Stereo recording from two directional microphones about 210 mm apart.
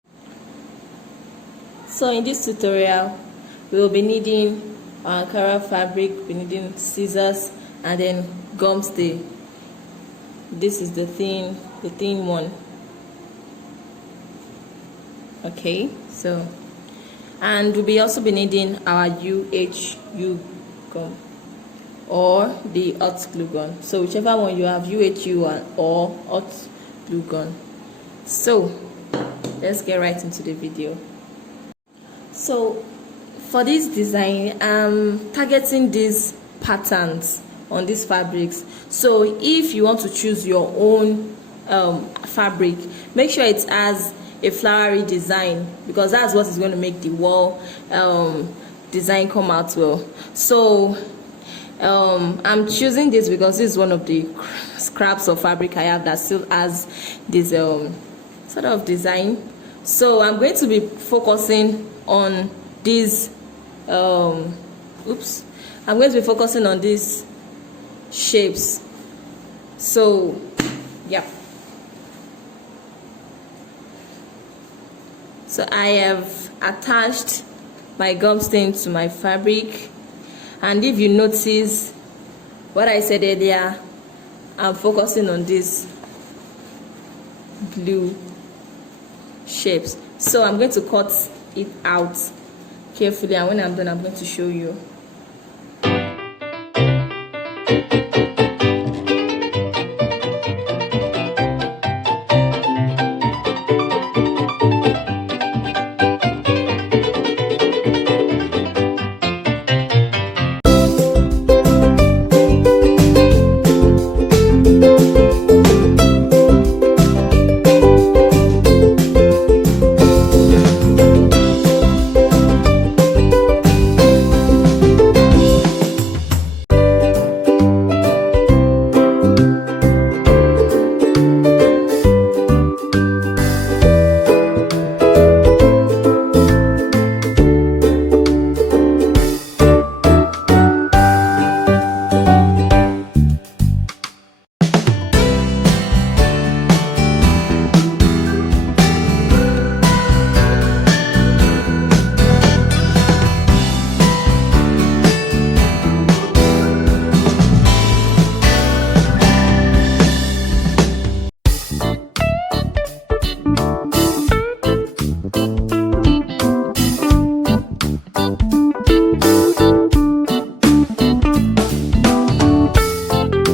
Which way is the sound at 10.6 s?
30° left (ahead or behind).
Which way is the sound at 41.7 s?
50° left (ahead or behind).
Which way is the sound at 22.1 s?
40° left (ahead or behind).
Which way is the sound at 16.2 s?
50° left (ahead or behind).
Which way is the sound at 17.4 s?
50° left (ahead or behind).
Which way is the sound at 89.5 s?
45° left (ahead or behind).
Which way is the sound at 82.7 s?
45° left (ahead or behind).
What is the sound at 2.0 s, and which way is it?
A woman's voice, 25° left (ahead or behind).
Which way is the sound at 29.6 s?
55° left (ahead or behind).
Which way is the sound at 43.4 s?
45° left (ahead or behind).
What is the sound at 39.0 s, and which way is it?
A woman's voice, 55° left (ahead or behind).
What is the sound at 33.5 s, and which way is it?
A woman's voice, 45° left (ahead or behind).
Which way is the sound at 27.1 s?
50° left (ahead or behind).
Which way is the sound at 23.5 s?
35° left (ahead or behind).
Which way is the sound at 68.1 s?
45° left (ahead or behind).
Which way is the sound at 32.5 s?
30° left (ahead or behind).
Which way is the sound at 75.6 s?
55° left (ahead or behind).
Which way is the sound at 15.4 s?
35° left (ahead or behind).